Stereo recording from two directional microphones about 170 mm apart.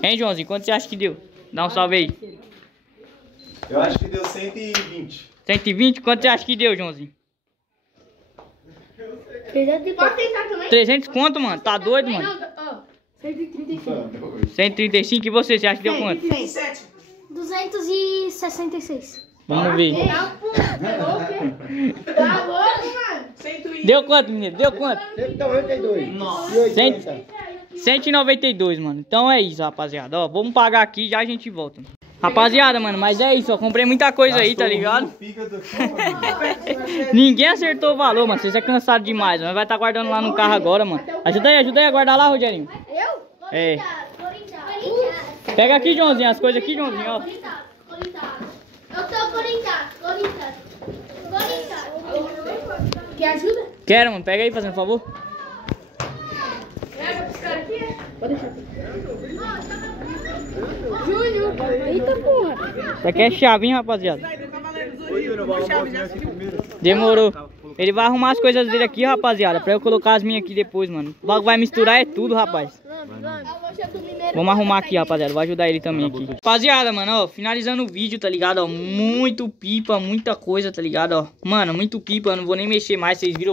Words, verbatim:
Hein, Joãozinho? Quanto você acha que deu? Dá um salve aí. Eu acho que deu cento e vinte. cento e vinte? Quanto você acha que deu, Joãozinho? trezentos conto, mano? Tá doido, mano? cento e trinta e cinco. cento e trinta e cinco, e você? Você acha que deu quanto? duzentos e sessenta e seis. Vamos ver. Tá louco, mano? Deu quanto, menino? Deu quanto? cento e noventa e dois. cento e noventa e dois, mano. Então é isso, rapaziada. Ó, vamos pagar aqui e já a gente volta. Rapaziada, mano, mas é isso, ó. Comprei muita coisa aí, tá ligado? Ninguém acertou o valor, mano. Vocês é cansado demais, mas vai estar tá guardando lá no carro agora, mano. Ajuda aí, ajuda aí a guardar lá, Rogerinho. Eu? É. Pega aqui, Joãozinho, as coisas aqui, Joãozinho, ó. Eu tô conectado, conectado. Conectado. Quer ajuda? Quero, mano. Pega aí, fazendo um favor. Pega pros caras aqui. Pode deixar. Júnior. Eita porra. Isso aqui é chave, hein, rapaziada. Demorou. Ele vai arrumar as coisas dele aqui, rapaziada, pra eu colocar as minhas aqui depois, mano. Logo vai misturar é tudo, rapaz. Vamos arrumar aqui, rapaziada. Vou ajudar ele também aqui. Rapaziada, mano, ó, finalizando o vídeo, tá ligado? Ó, muito pipa, muita coisa, tá ligado? Ó, mano, muito pipa. Eu não vou nem mexer mais, vocês viram.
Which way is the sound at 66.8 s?
10° right (ahead or behind).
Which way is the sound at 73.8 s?
55° right (ahead or behind).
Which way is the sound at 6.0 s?
15° right (ahead or behind).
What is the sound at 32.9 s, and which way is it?
Speech, 20° right (ahead or behind).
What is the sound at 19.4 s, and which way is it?
Speech, 35° right (ahead or behind).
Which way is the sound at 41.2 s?
35° right (ahead or behind).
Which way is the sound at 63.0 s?
10° right (ahead or behind).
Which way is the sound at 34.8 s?
5° left (ahead or behind).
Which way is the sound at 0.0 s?
5° right (ahead or behind).